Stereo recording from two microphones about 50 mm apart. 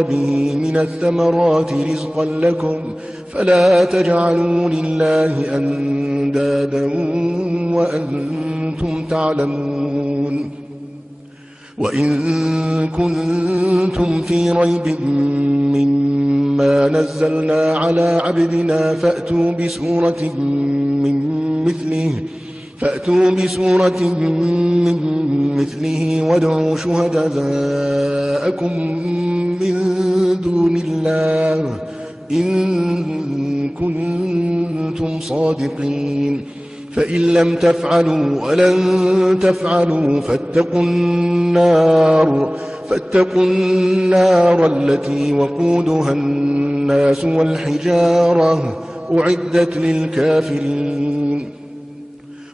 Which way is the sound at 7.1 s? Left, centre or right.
Centre.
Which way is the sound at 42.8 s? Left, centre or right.
Centre.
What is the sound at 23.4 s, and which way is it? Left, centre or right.
Mantra, centre.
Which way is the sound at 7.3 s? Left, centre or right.
Centre.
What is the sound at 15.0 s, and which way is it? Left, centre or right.
Mantra, right.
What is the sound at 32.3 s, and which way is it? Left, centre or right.
Mantra, centre.